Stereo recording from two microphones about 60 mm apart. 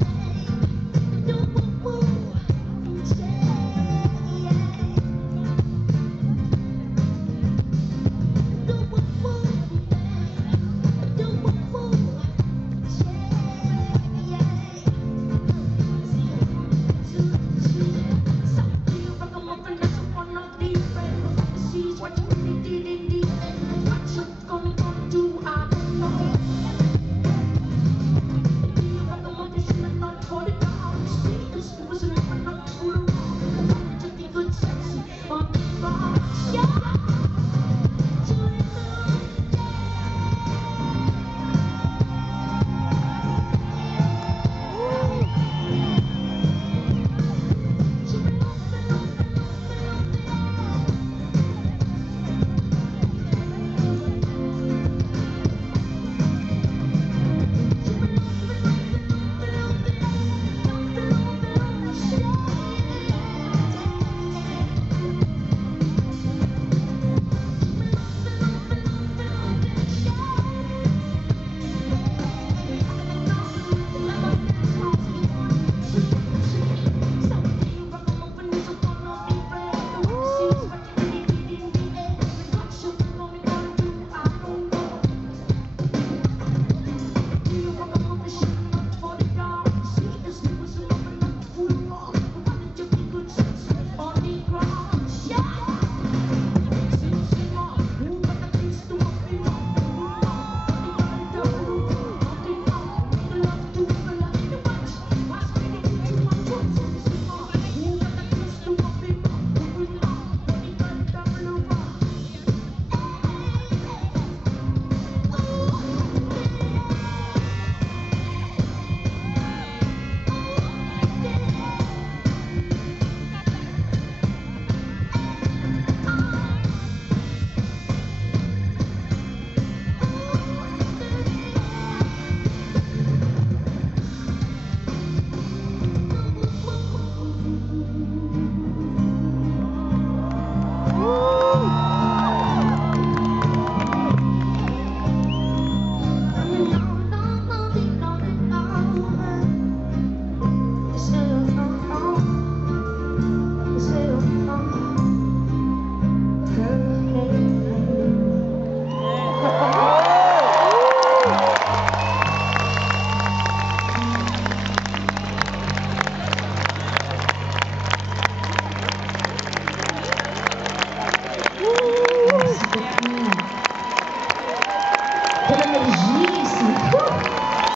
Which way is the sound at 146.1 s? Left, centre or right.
Centre.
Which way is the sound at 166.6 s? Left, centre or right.
Centre.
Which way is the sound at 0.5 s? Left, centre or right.
Centre.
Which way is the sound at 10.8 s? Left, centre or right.
Centre.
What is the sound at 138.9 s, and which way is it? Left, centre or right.
Music, centre.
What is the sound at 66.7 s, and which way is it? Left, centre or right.
Music, centre.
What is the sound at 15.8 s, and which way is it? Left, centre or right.
Music, centre.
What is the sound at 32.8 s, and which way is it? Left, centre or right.
Music, centre.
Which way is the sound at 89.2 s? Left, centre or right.
Centre.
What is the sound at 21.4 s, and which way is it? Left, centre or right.
Music, centre.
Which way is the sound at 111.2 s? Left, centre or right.
Centre.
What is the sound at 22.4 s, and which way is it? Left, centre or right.
Music, centre.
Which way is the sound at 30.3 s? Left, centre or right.
Centre.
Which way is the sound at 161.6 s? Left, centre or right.
Centre.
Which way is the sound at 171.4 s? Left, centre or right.
Centre.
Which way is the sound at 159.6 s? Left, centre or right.
Centre.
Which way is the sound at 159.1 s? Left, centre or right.
Centre.